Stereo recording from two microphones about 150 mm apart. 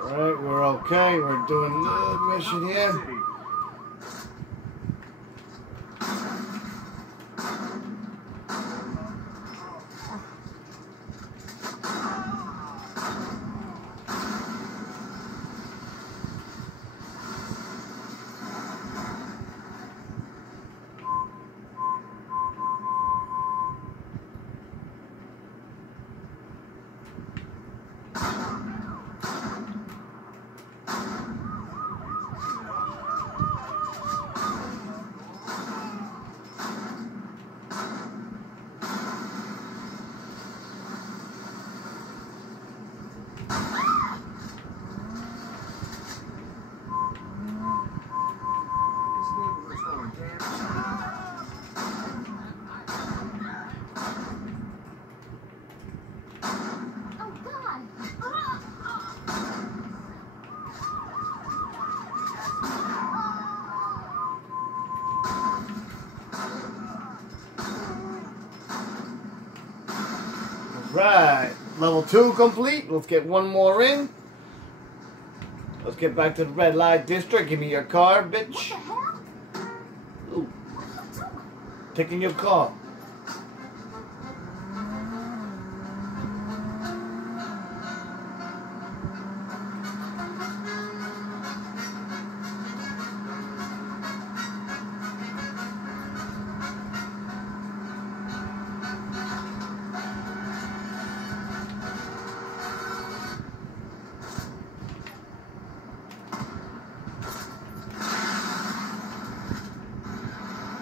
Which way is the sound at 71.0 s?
35° right (ahead or behind).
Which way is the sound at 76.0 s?
45° right (ahead or behind).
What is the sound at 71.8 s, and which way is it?
Speech, 25° right (ahead or behind).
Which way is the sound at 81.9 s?
45° right (ahead or behind).